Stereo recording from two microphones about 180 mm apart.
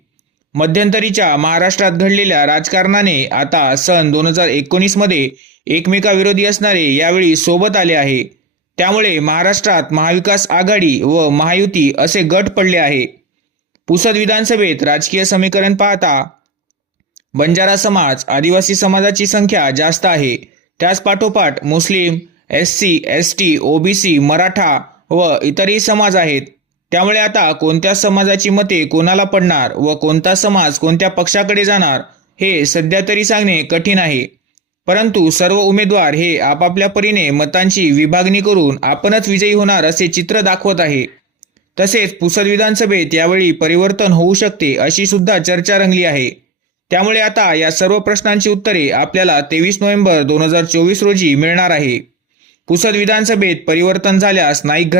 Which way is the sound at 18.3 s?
45° right (ahead or behind).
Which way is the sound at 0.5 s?
45° right (ahead or behind).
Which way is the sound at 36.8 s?
50° right (ahead or behind).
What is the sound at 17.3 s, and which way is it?
Speech, 50° right (ahead or behind).